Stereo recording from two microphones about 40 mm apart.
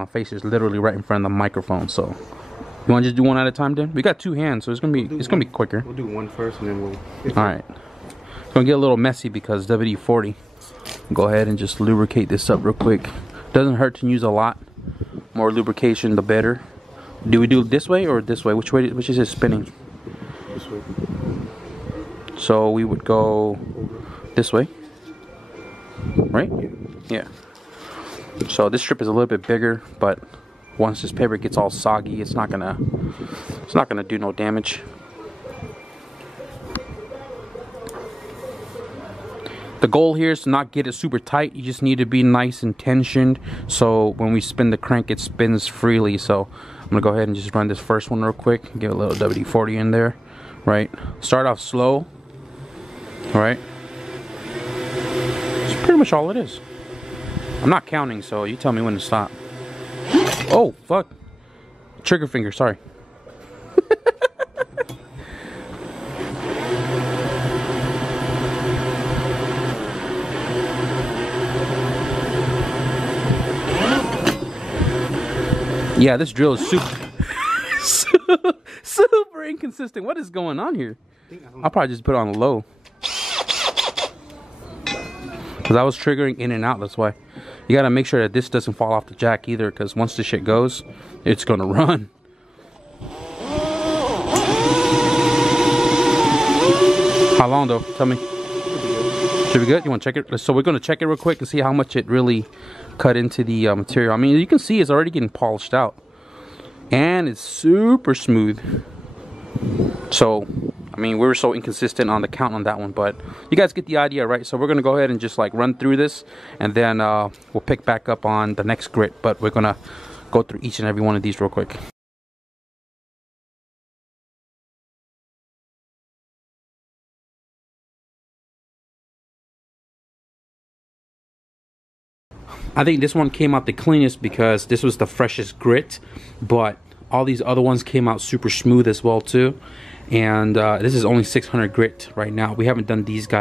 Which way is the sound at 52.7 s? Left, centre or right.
Centre.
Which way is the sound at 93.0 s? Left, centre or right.
Centre.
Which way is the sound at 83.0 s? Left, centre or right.
Centre.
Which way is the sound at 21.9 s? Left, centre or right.
Right.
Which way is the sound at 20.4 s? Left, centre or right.
Centre.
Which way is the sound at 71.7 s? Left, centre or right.
Centre.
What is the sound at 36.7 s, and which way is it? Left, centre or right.
Music, left.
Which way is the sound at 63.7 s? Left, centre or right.
Centre.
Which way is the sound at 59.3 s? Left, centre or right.
Centre.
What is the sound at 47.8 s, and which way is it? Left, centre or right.
Speech, centre.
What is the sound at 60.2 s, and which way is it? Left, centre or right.
Mechanisms, centre.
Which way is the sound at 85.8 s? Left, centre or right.
Centre.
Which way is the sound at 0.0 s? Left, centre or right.
Centre.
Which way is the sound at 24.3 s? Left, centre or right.
Right.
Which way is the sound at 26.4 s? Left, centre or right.
Right.